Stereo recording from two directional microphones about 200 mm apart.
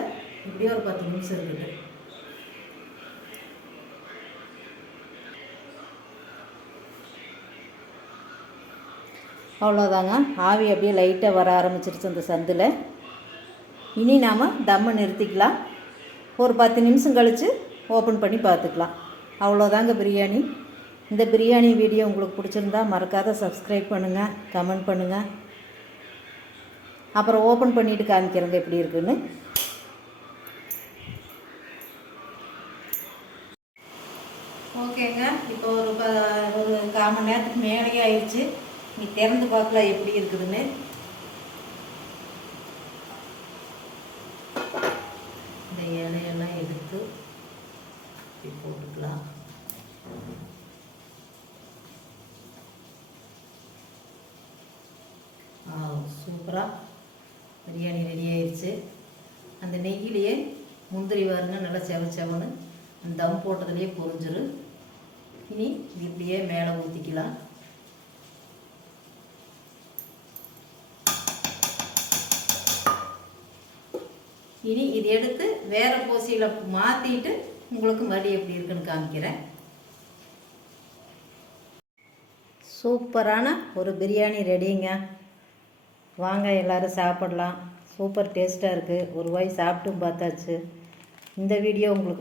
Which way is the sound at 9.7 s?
15° right (ahead or behind).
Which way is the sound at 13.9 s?
10° right (ahead or behind).